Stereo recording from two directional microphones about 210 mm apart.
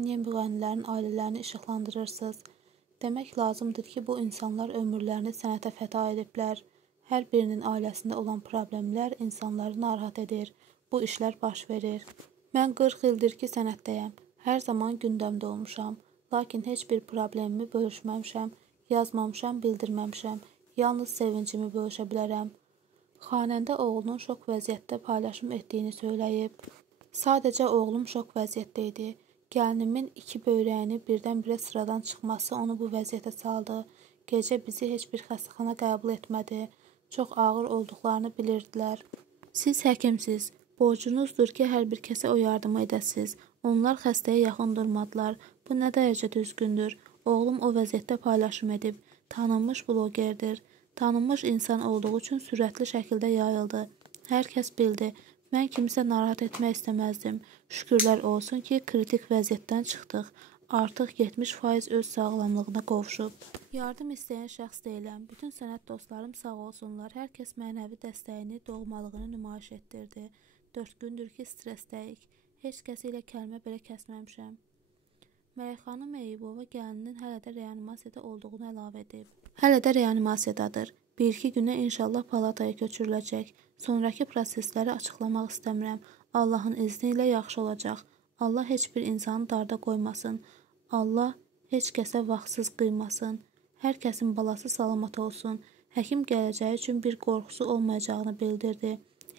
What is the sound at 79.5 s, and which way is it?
A woman's voice, 40° right (ahead or behind).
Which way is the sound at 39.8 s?
40° right (ahead or behind).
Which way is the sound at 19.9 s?
30° right (ahead or behind).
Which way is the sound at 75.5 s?
35° right (ahead or behind).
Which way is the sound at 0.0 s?
30° right (ahead or behind).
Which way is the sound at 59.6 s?
35° right (ahead or behind).